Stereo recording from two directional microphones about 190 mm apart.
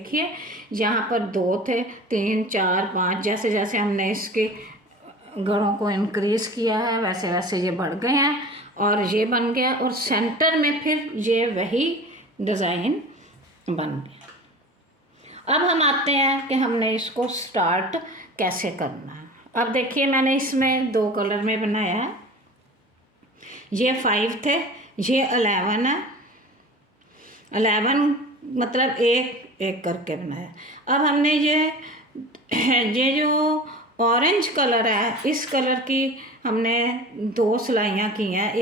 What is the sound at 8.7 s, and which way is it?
A woman's voice, 45° right (ahead or behind).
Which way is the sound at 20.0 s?
45° right (ahead or behind).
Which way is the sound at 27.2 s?
45° right (ahead or behind).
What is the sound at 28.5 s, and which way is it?
A woman's voice, 45° right (ahead or behind).